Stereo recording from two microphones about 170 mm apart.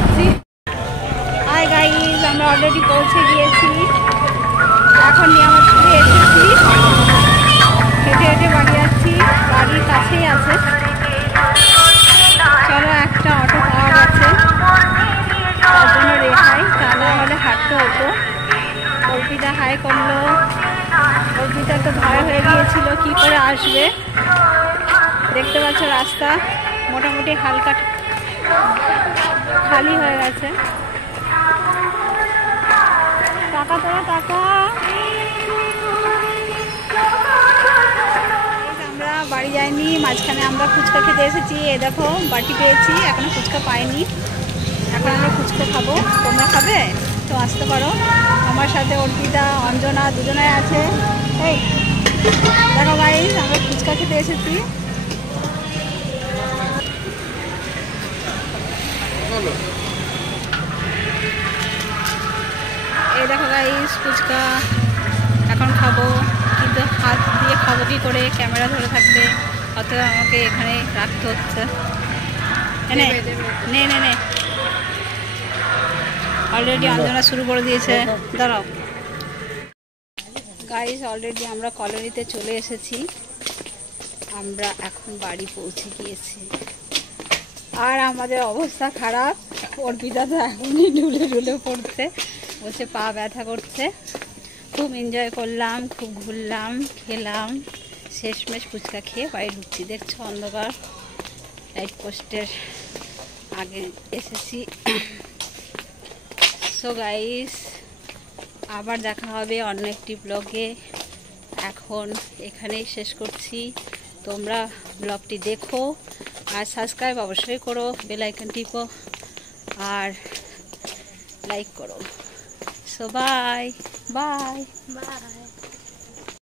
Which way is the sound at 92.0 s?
10° left (ahead or behind).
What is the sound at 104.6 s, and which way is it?
Speech, 5° left (ahead or behind).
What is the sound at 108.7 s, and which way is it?
Speech, centre (ahead or behind).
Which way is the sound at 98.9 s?
10° left (ahead or behind).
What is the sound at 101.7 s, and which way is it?
Speech, 5° left (ahead or behind).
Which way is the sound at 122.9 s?
5° left (ahead or behind).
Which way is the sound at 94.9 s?
10° left (ahead or behind).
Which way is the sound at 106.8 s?
5° left (ahead or behind).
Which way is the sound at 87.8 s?
10° left (ahead or behind).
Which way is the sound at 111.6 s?
5° left (ahead or behind).